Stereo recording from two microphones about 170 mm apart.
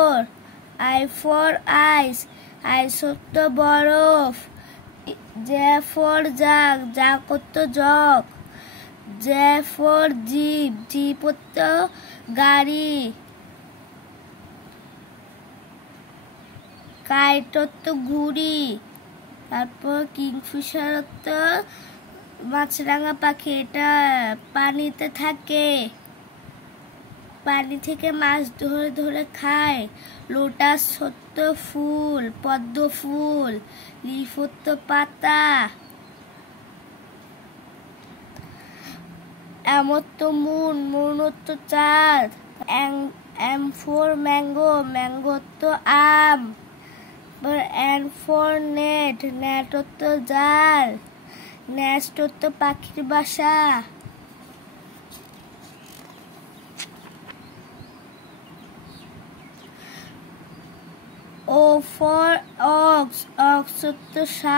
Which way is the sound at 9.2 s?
80° left.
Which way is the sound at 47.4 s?
75° left (ahead or behind).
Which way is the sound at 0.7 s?
80° left.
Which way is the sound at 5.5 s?
70° left (ahead or behind).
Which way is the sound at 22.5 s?
85° left.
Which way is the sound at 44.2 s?
70° left (ahead or behind).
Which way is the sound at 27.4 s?
90° left.